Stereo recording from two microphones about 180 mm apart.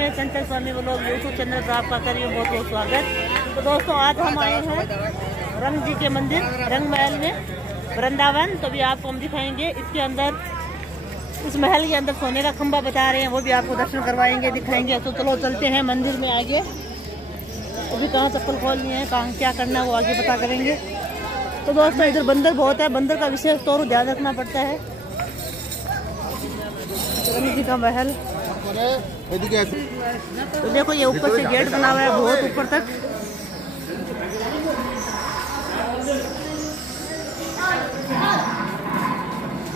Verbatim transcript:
चंचल स्वामी vlog YouTube channel पर आपका करिए बहुत बहुत स्वागत। तो दोस्तों आज हम आए हैं रंग जी के मंदिर रंग महल में वृंदावन। तो भी आपको हम दिखाएंगे इसके अंदर, इस महल के अंदर सोने का खंभा बता रहे हैं, वो भी आपको दर्शन करवाएंगे दिखाएंगे। तो चलो चलते हैं मंदिर में आगे। अभी कहाँ चप्पल खोलनी है, कहाँ क्या करना है वो आगे पता करेंगे। तो दोस्तों इधर बंदर बहुत है, बंदर का विशेष तौर ध्यान रखना पड़ता है। रंग जी का महल तो देखो ये ऊपर से गेट बना हुआ है बहुत ऊपर तक।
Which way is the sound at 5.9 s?
15° left (ahead or behind).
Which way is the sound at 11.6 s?
15° left (ahead or behind).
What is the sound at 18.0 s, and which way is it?
Speech, 20° left (ahead or behind).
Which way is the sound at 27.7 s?
15° left (ahead or behind).